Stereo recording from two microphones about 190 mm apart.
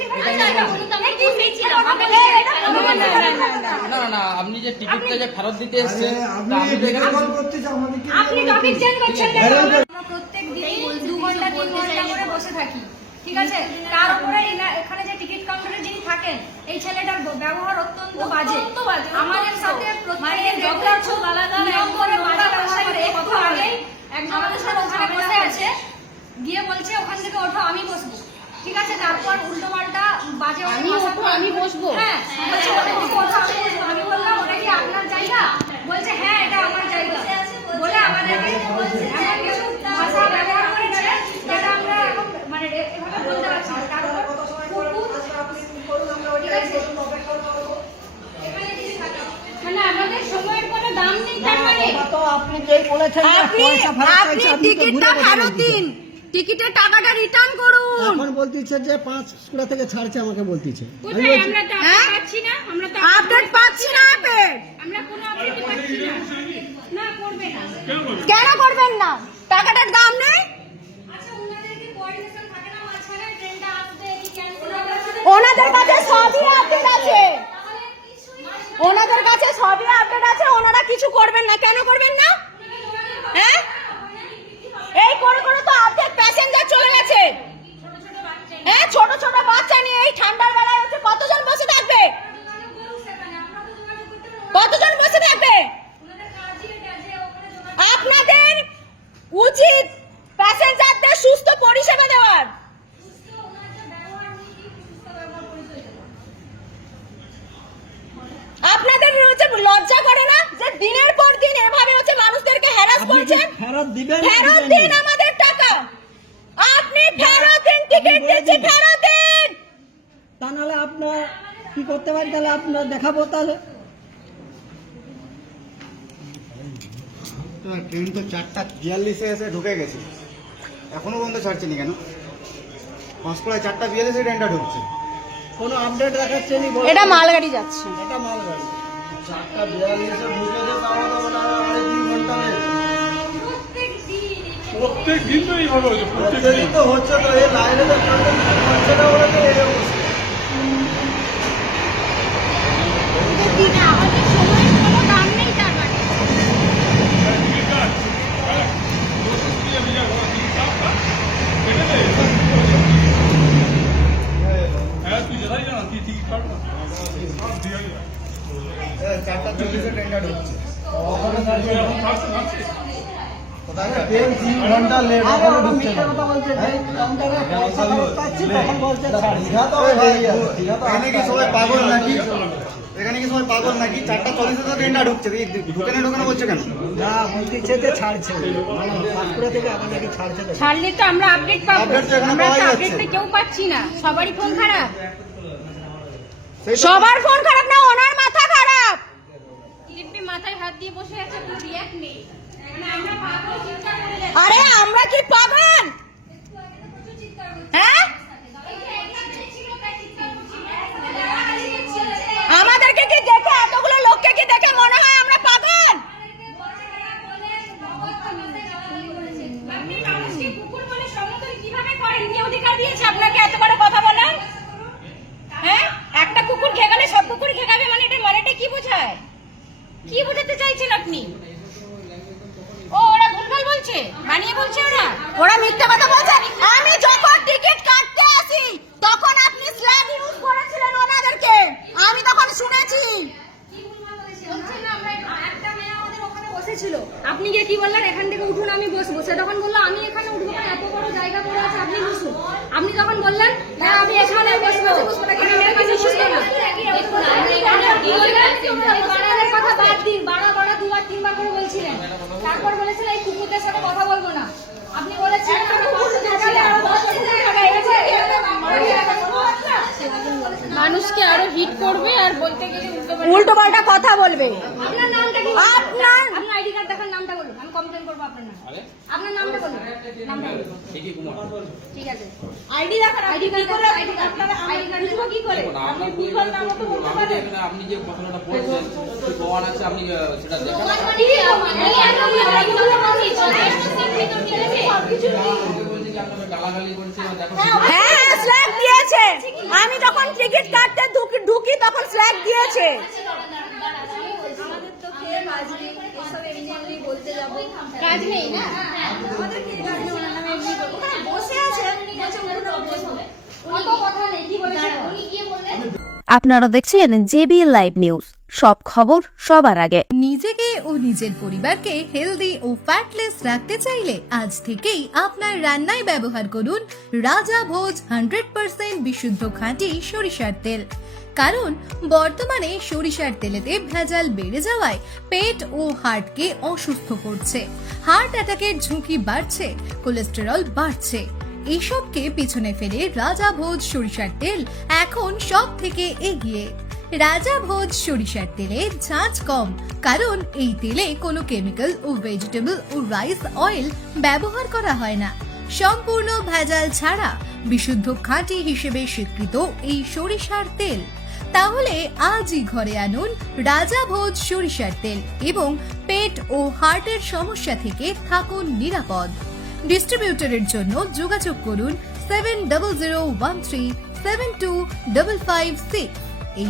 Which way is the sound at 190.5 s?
10° left (ahead or behind).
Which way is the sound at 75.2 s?
10° left (ahead or behind).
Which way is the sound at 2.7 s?
10° left (ahead or behind).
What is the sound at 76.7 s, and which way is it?
A child's voice, 20° left (ahead or behind).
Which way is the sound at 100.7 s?
30° left (ahead or behind).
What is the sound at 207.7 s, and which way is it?
Speech, 35° left (ahead or behind).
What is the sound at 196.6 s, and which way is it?
A woman's voice, 5° left (ahead or behind).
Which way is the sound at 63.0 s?
10° left (ahead or behind).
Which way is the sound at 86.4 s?
25° left (ahead or behind).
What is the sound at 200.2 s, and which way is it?
A woman's voice, 5° left (ahead or behind).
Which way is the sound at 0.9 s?
15° left (ahead or behind).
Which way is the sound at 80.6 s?
15° left (ahead or behind).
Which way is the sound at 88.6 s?
30° left (ahead or behind).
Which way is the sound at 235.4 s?
10° left (ahead or behind).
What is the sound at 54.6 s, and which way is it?
A woman's voice, 15° left (ahead or behind).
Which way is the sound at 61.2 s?
Centre (ahead or behind).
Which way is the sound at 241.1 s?
15° left (ahead or behind).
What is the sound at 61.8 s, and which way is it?
A woman's voice, 15° left (ahead or behind).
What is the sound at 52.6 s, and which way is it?
A woman's voice, 25° left (ahead or behind).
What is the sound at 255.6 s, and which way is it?
Chatter, 25° left (ahead or behind).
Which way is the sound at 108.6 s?
30° left (ahead or behind).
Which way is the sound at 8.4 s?
35° left (ahead or behind).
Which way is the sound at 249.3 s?
20° left (ahead or behind).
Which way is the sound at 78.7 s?
20° left (ahead or behind).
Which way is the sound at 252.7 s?
20° left (ahead or behind).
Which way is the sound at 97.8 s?
25° left (ahead or behind).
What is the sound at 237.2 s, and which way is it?
Children playing, 20° left (ahead or behind).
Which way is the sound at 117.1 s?
30° left (ahead or behind).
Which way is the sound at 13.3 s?
10° left (ahead or behind).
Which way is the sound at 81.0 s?
30° left (ahead or behind).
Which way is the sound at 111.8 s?
30° left (ahead or behind).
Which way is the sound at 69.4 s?
10° left (ahead or behind).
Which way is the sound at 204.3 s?
25° left (ahead or behind).